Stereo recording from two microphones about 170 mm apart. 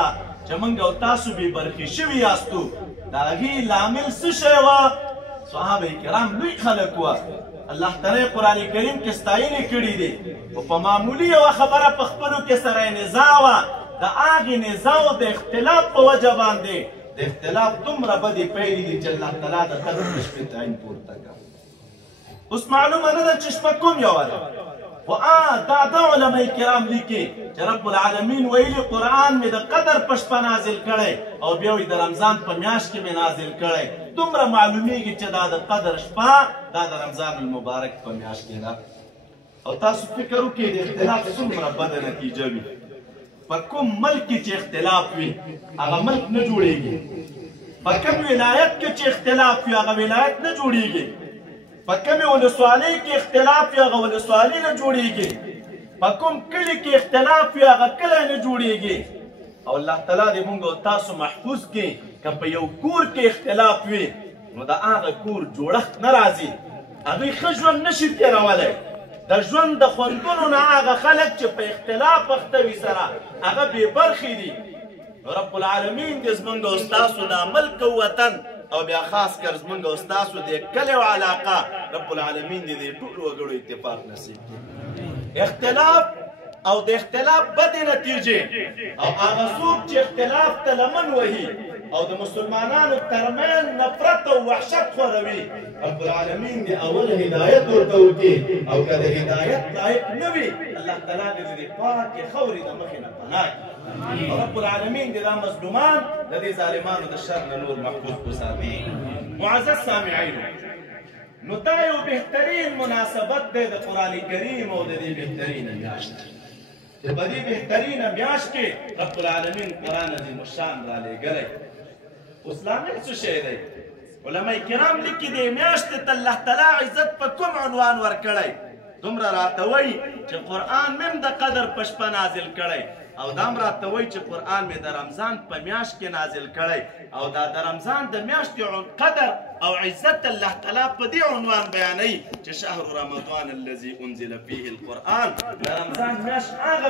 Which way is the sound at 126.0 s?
35° right (ahead or behind).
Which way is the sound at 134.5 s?
10° right (ahead or behind).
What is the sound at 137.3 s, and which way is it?
Speech, 40° right (ahead or behind).